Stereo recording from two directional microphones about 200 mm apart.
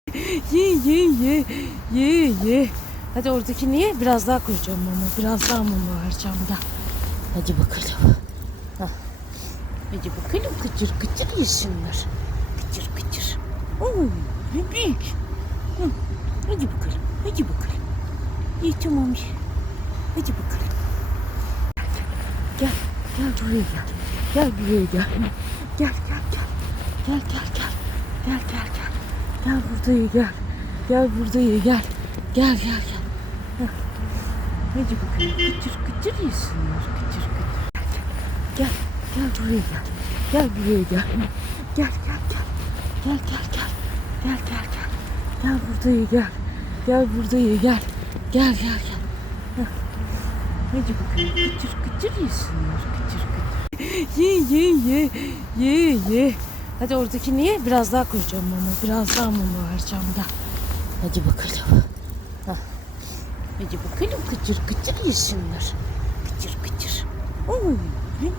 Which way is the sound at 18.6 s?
10° right (ahead or behind).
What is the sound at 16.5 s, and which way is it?
Speech, 5° right (ahead or behind).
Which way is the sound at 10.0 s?
5° right (ahead or behind).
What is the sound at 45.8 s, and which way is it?
Speech, 15° right (ahead or behind).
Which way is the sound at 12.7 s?
10° right (ahead or behind).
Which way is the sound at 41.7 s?
15° right (ahead or behind).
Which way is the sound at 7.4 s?
20° right (ahead or behind).